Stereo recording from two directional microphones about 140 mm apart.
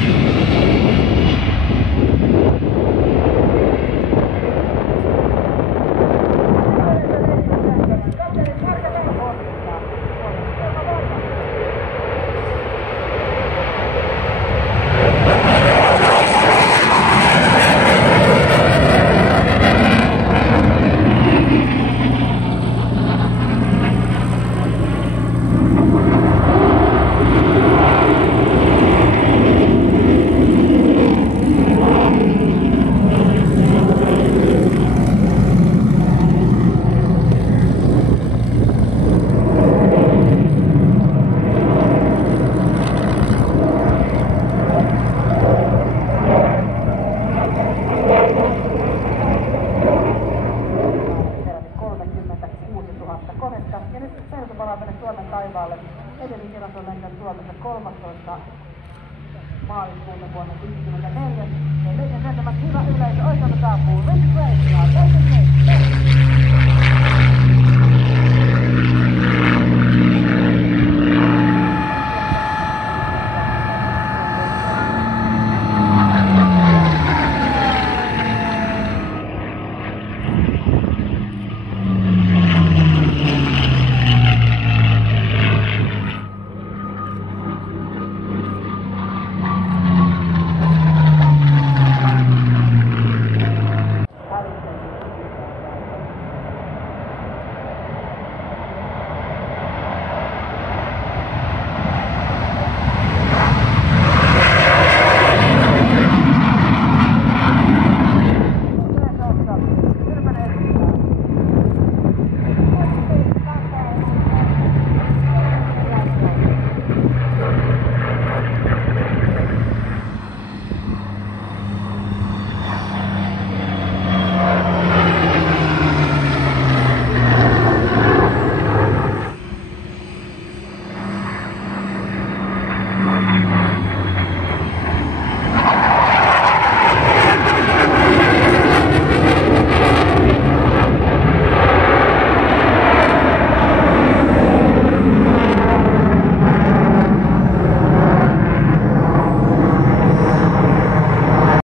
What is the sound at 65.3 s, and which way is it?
Vehicle, 5° left (ahead or behind).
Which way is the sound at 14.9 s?
15° left (ahead or behind).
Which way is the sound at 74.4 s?
25° right (ahead or behind).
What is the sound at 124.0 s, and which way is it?
Vehicle, 40° right (ahead or behind).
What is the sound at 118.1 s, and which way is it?
Vehicle, 15° left (ahead or behind).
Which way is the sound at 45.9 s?
50° right (ahead or behind).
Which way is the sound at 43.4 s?
40° right (ahead or behind).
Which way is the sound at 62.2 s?
Centre (ahead or behind).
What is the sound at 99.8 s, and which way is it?
Vehicle, 10° left (ahead or behind).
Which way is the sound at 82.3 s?
15° left (ahead or behind).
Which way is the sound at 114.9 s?
20° left (ahead or behind).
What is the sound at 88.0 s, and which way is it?
Vehicle, 40° right (ahead or behind).